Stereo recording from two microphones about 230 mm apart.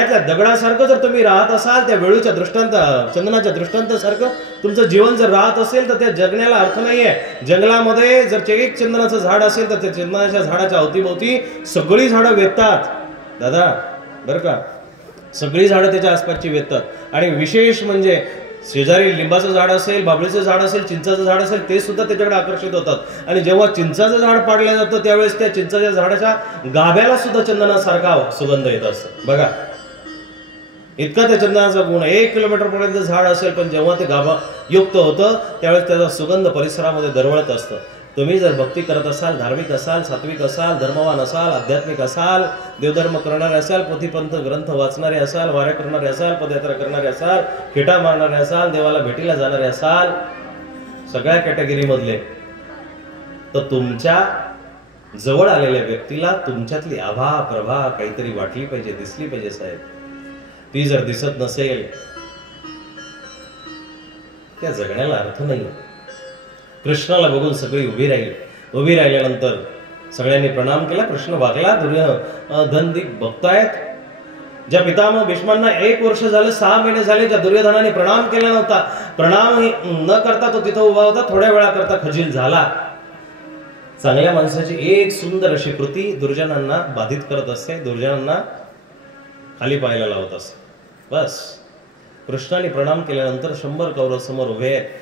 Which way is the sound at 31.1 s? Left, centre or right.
Right.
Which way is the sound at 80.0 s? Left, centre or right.
Right.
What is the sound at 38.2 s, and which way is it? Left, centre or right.
A man's voice, right.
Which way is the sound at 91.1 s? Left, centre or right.
Right.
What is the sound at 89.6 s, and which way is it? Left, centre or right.
A man's voice, right.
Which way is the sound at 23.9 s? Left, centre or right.
Right.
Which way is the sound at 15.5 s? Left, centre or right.
Right.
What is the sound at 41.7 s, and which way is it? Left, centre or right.
A man's voice, right.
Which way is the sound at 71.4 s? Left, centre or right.
Right.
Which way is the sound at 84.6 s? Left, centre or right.
Right.